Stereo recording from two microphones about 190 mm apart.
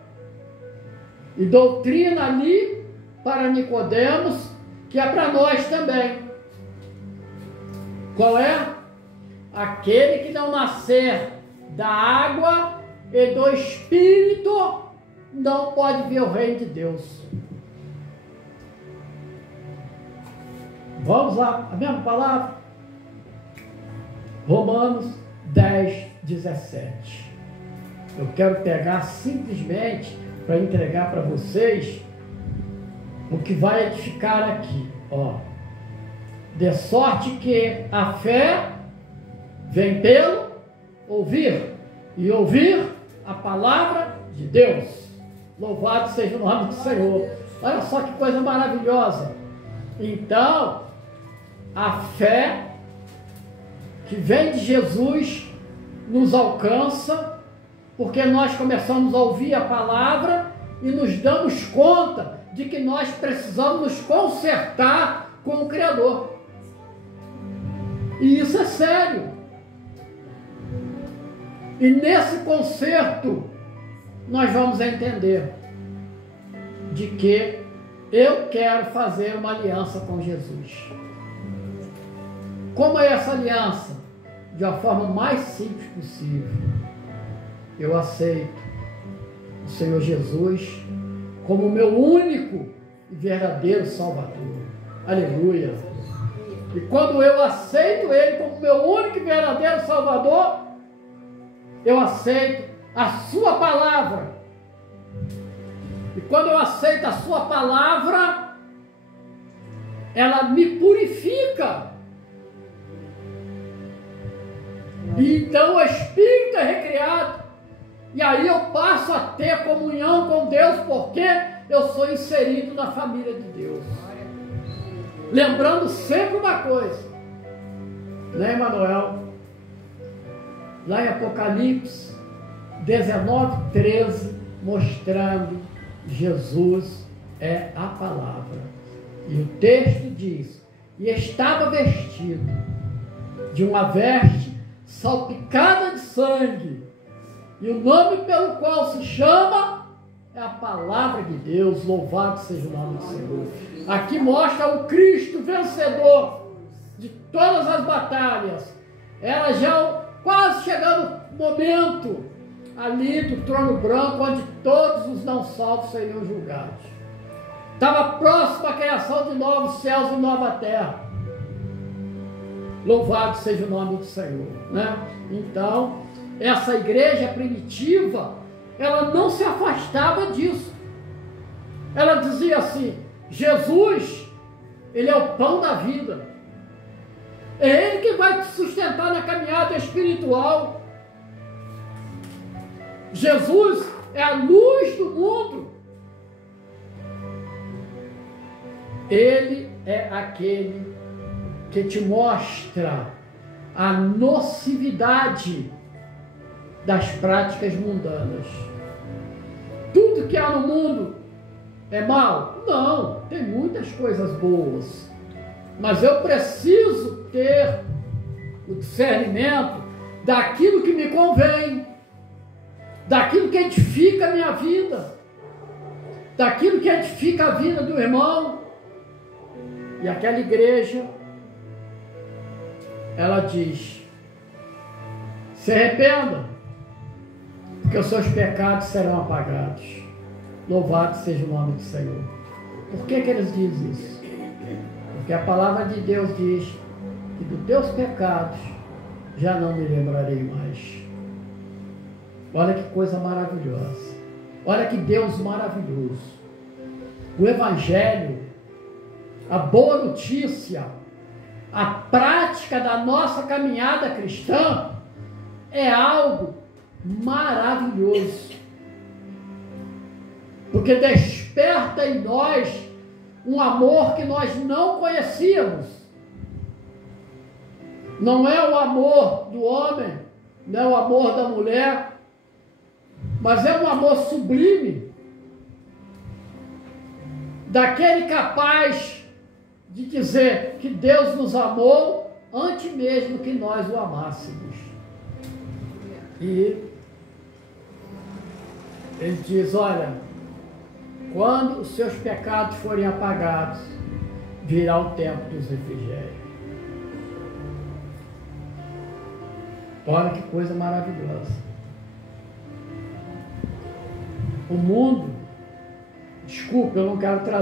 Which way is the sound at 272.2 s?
50° right (ahead or behind).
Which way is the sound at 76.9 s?
45° right (ahead or behind).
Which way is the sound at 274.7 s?
45° right (ahead or behind).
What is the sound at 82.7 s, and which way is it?
Speech, 50° right (ahead or behind).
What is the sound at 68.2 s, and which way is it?
Speech, 50° right (ahead or behind).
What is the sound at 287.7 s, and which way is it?
A woman's voice, 50° right (ahead or behind).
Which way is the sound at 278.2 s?
50° right (ahead or behind).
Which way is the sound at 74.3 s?
45° right (ahead or behind).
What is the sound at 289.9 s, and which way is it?
A woman's voice, 50° right (ahead or behind).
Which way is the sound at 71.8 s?
50° right (ahead or behind).